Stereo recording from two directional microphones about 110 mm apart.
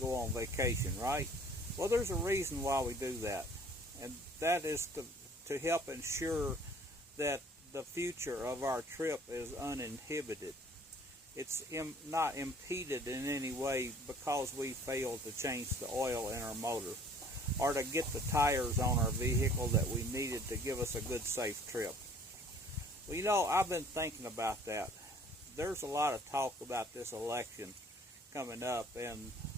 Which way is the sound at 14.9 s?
25° right (ahead or behind).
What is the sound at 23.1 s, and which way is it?
Speech, 25° right (ahead or behind).